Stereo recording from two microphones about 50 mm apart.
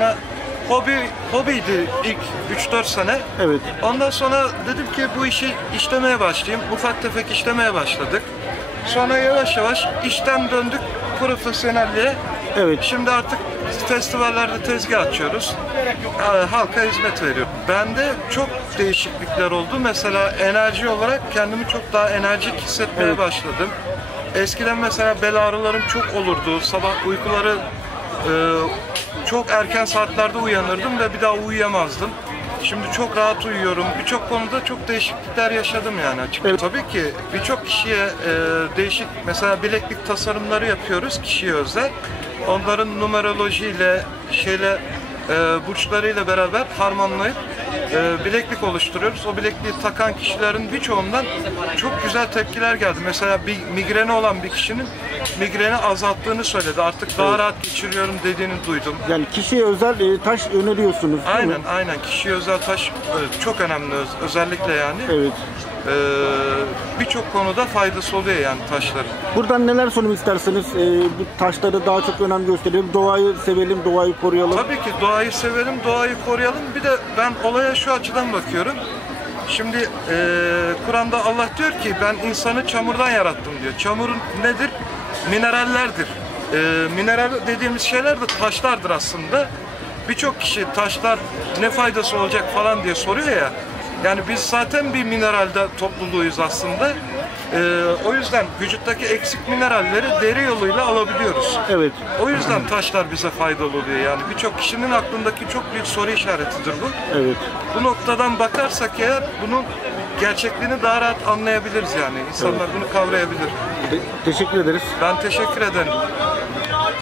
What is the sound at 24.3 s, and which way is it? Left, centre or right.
Speech, centre.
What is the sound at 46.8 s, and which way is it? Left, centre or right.
A man's voice, centre.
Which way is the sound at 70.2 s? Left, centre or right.
Right.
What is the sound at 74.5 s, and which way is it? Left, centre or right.
Speech, centre.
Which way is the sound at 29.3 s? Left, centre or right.
Centre.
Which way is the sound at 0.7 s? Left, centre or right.
Centre.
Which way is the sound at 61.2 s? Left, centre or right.
Centre.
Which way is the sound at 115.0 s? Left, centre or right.
Centre.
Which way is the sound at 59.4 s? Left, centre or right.
Right.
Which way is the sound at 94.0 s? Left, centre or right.
Centre.